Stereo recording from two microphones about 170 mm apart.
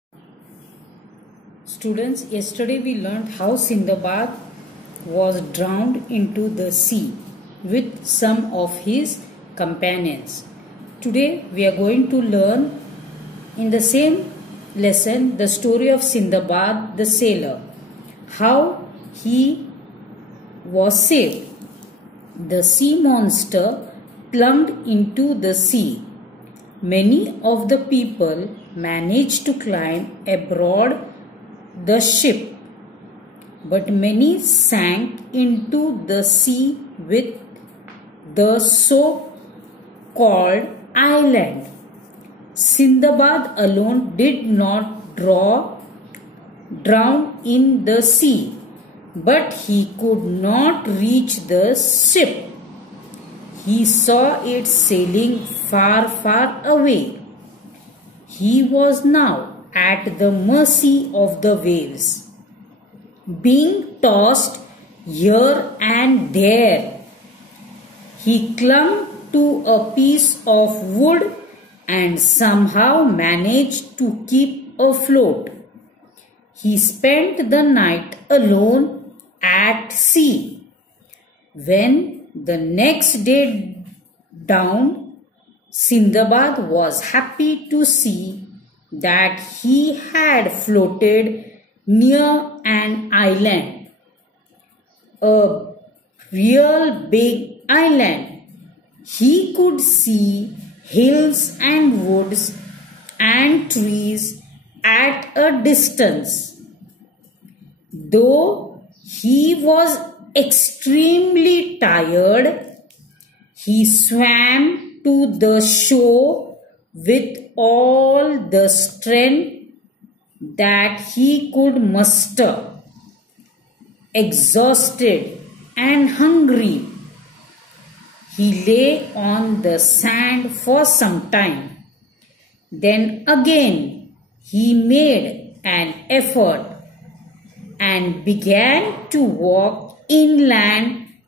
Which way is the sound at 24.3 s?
50° left (ahead or behind).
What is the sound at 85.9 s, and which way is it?
A woman's voice, 45° left (ahead or behind).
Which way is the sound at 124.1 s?
45° left (ahead or behind).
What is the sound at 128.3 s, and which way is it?
A woman's voice, 50° left (ahead or behind).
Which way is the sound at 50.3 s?
50° left (ahead or behind).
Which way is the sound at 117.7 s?
50° left (ahead or behind).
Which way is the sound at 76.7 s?
45° left (ahead or behind).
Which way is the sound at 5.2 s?
50° left (ahead or behind).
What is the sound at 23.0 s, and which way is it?
A woman's voice, 45° left (ahead or behind).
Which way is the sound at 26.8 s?
45° left (ahead or behind).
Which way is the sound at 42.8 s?
45° left (ahead or behind).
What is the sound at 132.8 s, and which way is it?
A woman's voice, 45° left (ahead or behind).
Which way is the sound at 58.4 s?
45° left (ahead or behind).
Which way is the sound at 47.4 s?
45° left (ahead or behind).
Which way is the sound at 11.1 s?
45° left (ahead or behind).